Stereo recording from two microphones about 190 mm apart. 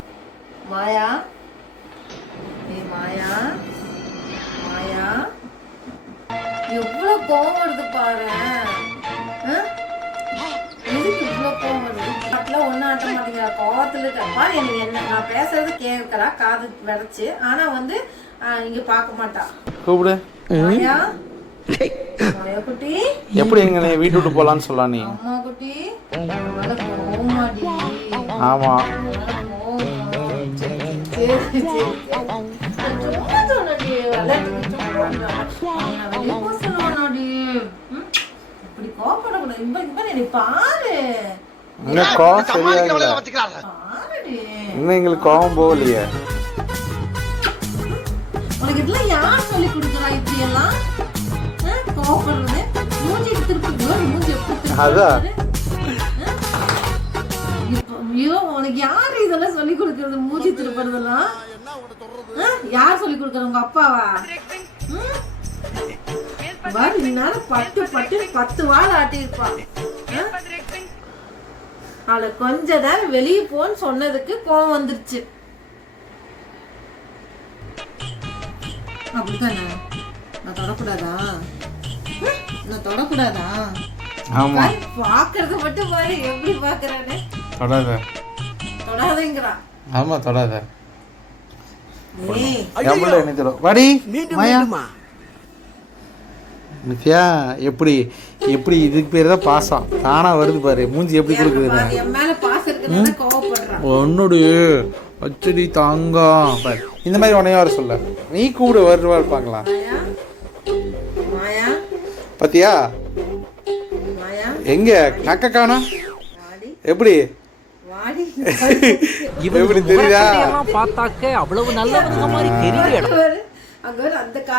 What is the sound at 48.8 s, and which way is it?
Speech, centre (ahead or behind).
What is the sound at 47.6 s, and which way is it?
Music, centre (ahead or behind).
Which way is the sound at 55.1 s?
Centre (ahead or behind).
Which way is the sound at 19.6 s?
Centre (ahead or behind).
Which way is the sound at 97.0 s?
5° right (ahead or behind).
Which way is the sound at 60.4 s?
Centre (ahead or behind).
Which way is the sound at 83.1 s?
Centre (ahead or behind).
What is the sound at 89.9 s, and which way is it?
Speech, 15° right (ahead or behind).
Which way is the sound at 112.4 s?
5° right (ahead or behind).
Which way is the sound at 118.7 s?
5° right (ahead or behind).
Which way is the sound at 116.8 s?
10° right (ahead or behind).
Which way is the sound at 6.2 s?
Centre (ahead or behind).